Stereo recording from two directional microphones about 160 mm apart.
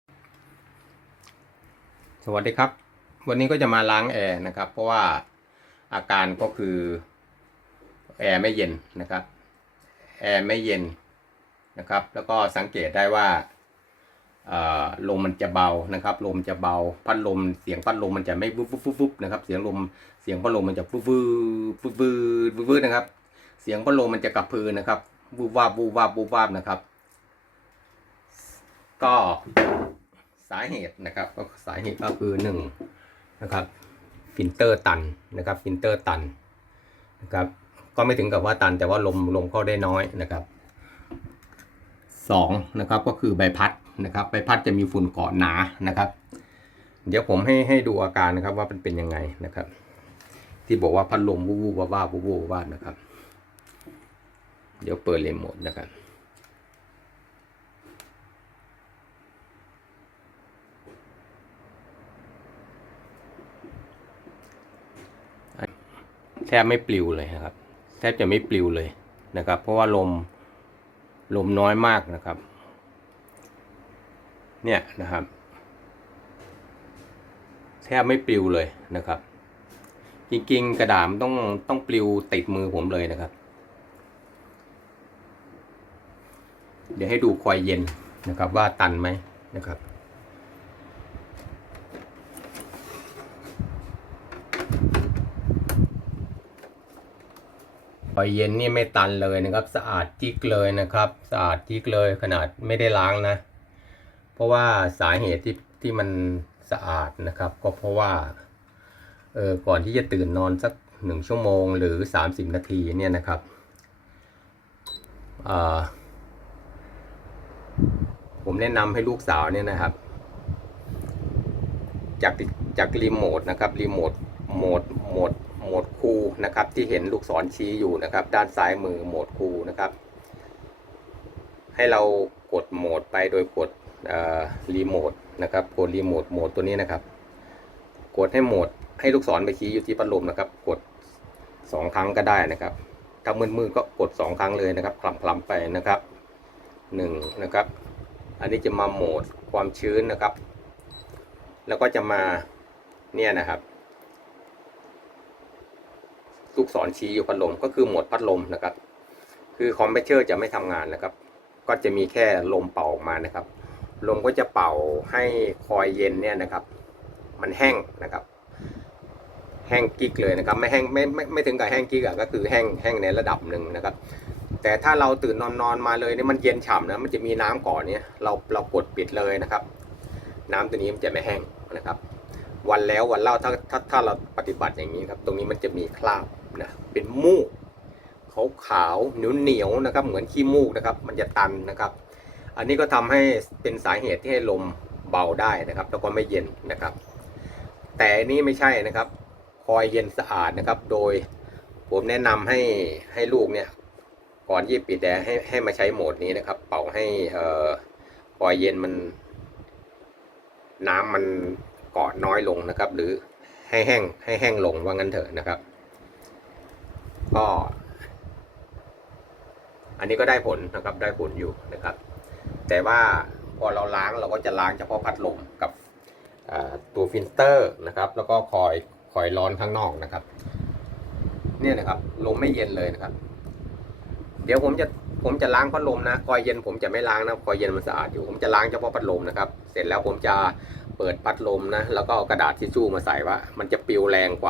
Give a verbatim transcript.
สวัสดีครับวันนี้ก็จะมาล้างแอร์นะครับเพราะว่าอาการก็คือแอร์ไม่เย็นนะครับแอร์ไม่เย็นนะครับแล้วก็สังเกตได้ว่าลมมันจะเบานะครับลมจะเบาพัดลมเสียงพัดลมมันจะไม่วุบวุบวุบวุบนะครับเสียงลมเสียงพัดลมมันจะวุบวุบวุบวุบวุบวุบนะครับเสียงพัดลมมันจะกระพือนะครับวูบวาบวูบวาบวูบวาบนะครับก็สาเหตุนะครับก็สาเหตุก็คือหนึ่งนะครับฟิลเตอร์ตันนะครับฟิลเตอร์ตันนะครับก็ไม่ถึงกับว่าตันแต่ว่าลมลมเข้าได้น้อยนะครับสองนะครับก็คือใบพัดนะครับใบพัดจะมีฝุ่นเกาะหนานะครับเดี๋ยวผมให้ให้ดูอาการนะครับว่ามันเป็นยังไงนะครับที่บอกว่าพัดลมวูบวูบว่าว่าวูบวูบว่านะครับเดี๋ยวเปิดรีโมทนะครับแทบไม่ปลิวเลยนะครับแทบจะไม่ปลิวเลยนะครับเพราะว่าลมลมน้อยมากนะครับเนี่ยนะครับแทบไม่ปลิวเลยนะครับจริงๆกระดาษต้องต้องปลิวติดมือผมเลยนะครับเดี๋ยวให้ดูคอยเย็นนะครับว่าตันไหมนะครับคอยเย็นนี่ไม่ตันเลยนะครับสะอาดจิ๊กเลยนะครับสะอาดจิ๊กเลยขนาดไม่ได้ล้างนะเพราะว่าสาเหตุที่ที่มันสะอาดนะครับก็เพราะว่าเออก่อนที่จะตื่นนอนสักหนึ่งชั่วโมงหรือสามสิบนาทีเนี่ยนะครับอ่าผมแนะนำให้ลูกสาวเนี่ยนะครับจากจากรีโมทนะครับรีโมทโหมดโหมดโหมดคูลนะครับที่เห็นลูกศรชี้อยู่นะครับด้านซ้ายมือโหมดคูลนะครับให้เรากดโหมดไปโดยกดรีโมทนะครับกดรีโมทโหมดตัวนี้นะครับกดให้โหมดให้ลูกศรไปชี้อยู่ที่พัดลมนะครับกดสองครั้งก็ได้นะครับถ้ามือๆก็กดสองครั้งเลยนะครับคลำๆไปนะครับหนึ่งนะครับอันนี้จะมาโหมดความชื้นนะครับแล้วก็จะมาเนี่ยนะครับลูกศรชี้อยู่พัดลมก็คือโหมดพัดลมนะครับคือคอมเพรสเซอร์จะไม่ทำงานนะครับก็จะมีแค่ลมเป่าออกมานะครับลมก็จะเป่าให้คอยเย็นเนี่ยนะครับมันแห้งนะครับแห้งกิ๊กเลยนะครับไม่แห้งไม่ไม่ไม่ถึงกับแห้งกิ๊กอะก็คือแห้งแห้งในระดับหนึ่งนะครับแต่ถ้าเราตื่นนอนนอนมาเลยนี่มันเย็นฉ่ำนะมันจะมีน้ำก่อนเนี่ยเราเรากดปิดเลยนะครับน้ำตัวนี้มันจะไม่แห้งนะครับวันแล้ววันเล่าถ้าถ้าถ้าเราปฏิบัติอย่างนี้ครับตรงนี้มันจะมีคราบนะเป็นมูกขาวขาวเหนียวเหนียวนะครับเหมือนขี้มูกนะครับมันจะตันนะครับอันนี้ก็ทำให้เป็นสาเหตุที่ให้ลมเบาได้นะครับแล้วก็ไม่เย็นนะครับแต่นี่ไม่ใช่นะครับคอยเย็นสะอาดนะครับโดยผมแนะนำให้ให้ลูกเนี่ยก่อนที่ปิดแอร์ให้ให้มาใช้โหมดนี้นะครับเป่าให้เอ่อคอยเย็นมันน้ำมันเกาะน้อยลงนะครับหรือให้แห้งให้แห้งลงว่างั้นเถอะนะครับก็อันนี้ก็ได้ผลนะครับได้ผลอยู่นะครับแต่ว่าพอเราล้างเราก็จะล้างเฉพาะพัดลมกับตัวฟิลเตอร์นะครับแล้วก็คอยคอยร้อนข้างนอกนะครับเนี่ยนะครับลมไม่เย็นเลยนะครับเดี๋ยวผมจะผมจะล้างพัดลมนะคอยเย็นผมจะไม่ล้างนะคอยเย็นมันสะอาดอยู่ผมจะล้างเฉพาะพัดลมนะครับเสร็จแล้วผมจะเปิดพัดลมนะแล้วก็เอากระดาษทิชชู่มาใส่ว่ามันจะปลิวแรงกว่า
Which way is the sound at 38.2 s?
Centre (ahead or behind).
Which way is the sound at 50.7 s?
10° right (ahead or behind).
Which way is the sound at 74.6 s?
Centre (ahead or behind).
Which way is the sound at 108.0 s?
10° right (ahead or behind).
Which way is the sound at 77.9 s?
Centre (ahead or behind).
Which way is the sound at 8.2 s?
Centre (ahead or behind).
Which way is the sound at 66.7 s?
5° right (ahead or behind).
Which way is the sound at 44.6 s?
Centre (ahead or behind).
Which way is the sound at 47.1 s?
10° right (ahead or behind).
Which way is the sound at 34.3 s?
Centre (ahead or behind).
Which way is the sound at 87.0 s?
5° right (ahead or behind).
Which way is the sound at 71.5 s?
Centre (ahead or behind).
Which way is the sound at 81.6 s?
10° right (ahead or behind).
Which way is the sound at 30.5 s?
Centre (ahead or behind).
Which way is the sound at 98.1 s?
15° left (ahead or behind).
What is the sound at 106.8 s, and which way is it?
Speech, 25° right (ahead or behind).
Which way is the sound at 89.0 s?
5° right (ahead or behind).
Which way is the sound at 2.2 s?
10° right (ahead or behind).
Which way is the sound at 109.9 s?
5° right (ahead or behind).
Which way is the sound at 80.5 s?
5° right (ahead or behind).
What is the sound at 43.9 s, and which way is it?
Speech, 15° right (ahead or behind).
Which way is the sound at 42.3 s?
20° right (ahead or behind).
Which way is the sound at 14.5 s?
5° right (ahead or behind).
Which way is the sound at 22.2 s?
5° left (ahead or behind).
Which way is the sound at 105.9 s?
10° right (ahead or behind).